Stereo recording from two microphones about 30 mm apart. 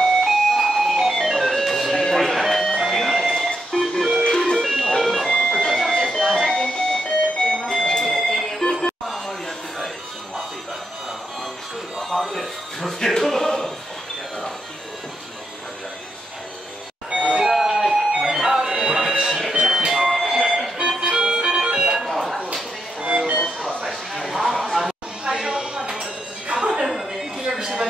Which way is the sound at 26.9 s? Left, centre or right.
Centre.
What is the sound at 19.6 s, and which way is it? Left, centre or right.
Music, centre.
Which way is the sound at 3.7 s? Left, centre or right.
Centre.